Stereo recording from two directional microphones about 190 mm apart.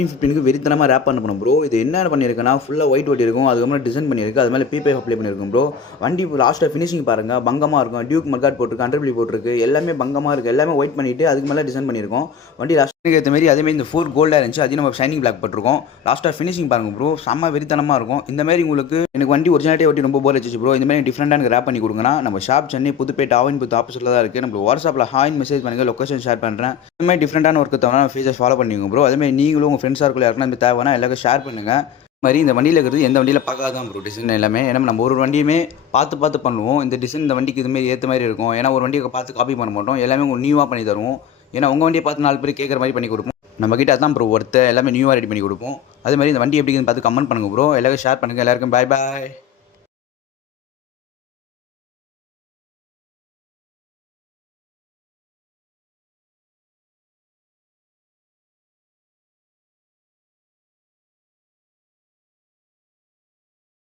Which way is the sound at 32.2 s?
45° left (ahead or behind).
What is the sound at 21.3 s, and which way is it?
Speech, 35° left (ahead or behind).